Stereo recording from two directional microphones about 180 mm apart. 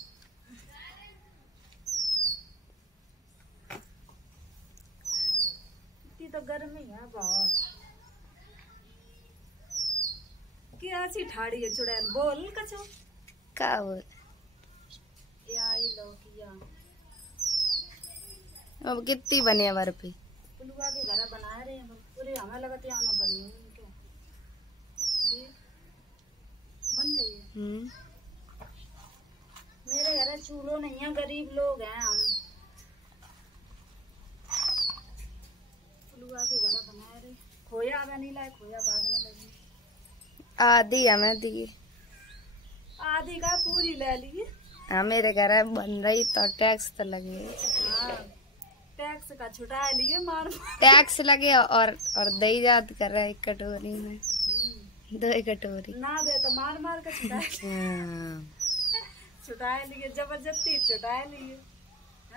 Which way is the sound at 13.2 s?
15° left (ahead or behind).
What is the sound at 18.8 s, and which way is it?
Speech, 20° left (ahead or behind).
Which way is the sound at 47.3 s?
40° left (ahead or behind).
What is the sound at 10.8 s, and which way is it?
Speech, 5° left (ahead or behind).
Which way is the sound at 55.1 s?
40° left (ahead or behind).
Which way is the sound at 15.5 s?
20° right (ahead or behind).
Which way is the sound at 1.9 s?
20° right (ahead or behind).